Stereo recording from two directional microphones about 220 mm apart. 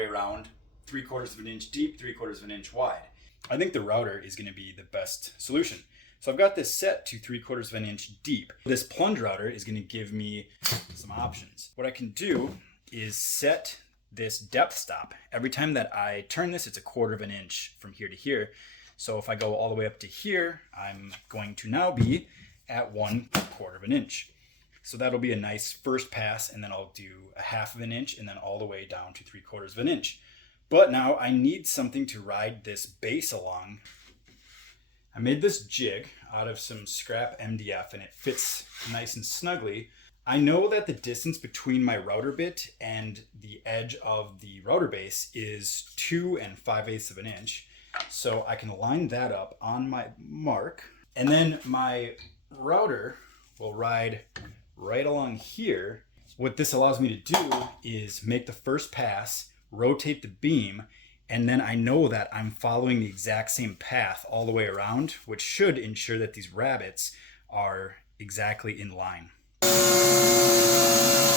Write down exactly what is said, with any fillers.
around, three quarters of an inch deep, three quarters of an inch wide. I think the router is going to be the best solution. So I've got this set to three quarters of an inch deep. This plunge router is going to give me some options. What I can do is set this depth stop. Every time that I turn this, it's a quarter of an inch from here to here. So if I go all the way up to here, I'm going to now be at one quarter of an inch. So that'll be a nice first pass, and then I'll do a half of an inch and then all the way down to three quarters of an inch. But now I need something to ride this base along. I made this jig out of some scrap M D F and it fits nice and snugly. I know that the distance between my router bit and the edge of the router base is two and five eighths of an inch. So I can line that up on my mark, and then my router will ride right along here. What this allows me to do is make the first pass, rotate the beam, and then I know that I'm following the exact same path all the way around, which should ensure that these rabbets are exactly in line.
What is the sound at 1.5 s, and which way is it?
Speech, 20° left (ahead or behind).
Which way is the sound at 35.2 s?
50° left (ahead or behind).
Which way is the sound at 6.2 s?
45° left (ahead or behind).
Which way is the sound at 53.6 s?
55° left (ahead or behind).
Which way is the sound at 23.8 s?
50° left (ahead or behind).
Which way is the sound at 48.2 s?
50° left (ahead or behind).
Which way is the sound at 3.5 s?
45° left (ahead or behind).